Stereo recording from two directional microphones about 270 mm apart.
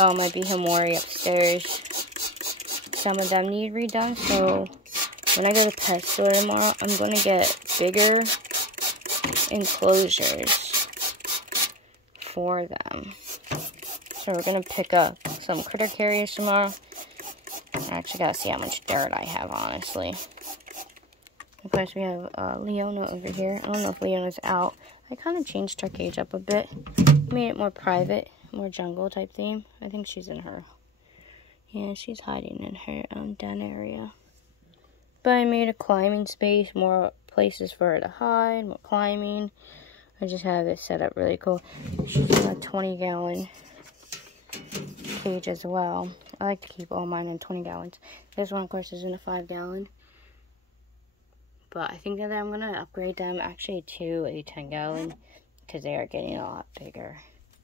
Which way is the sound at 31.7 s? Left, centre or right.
Centre.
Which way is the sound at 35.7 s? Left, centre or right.
Left.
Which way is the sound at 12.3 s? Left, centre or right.
Right.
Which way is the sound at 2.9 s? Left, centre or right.
Centre.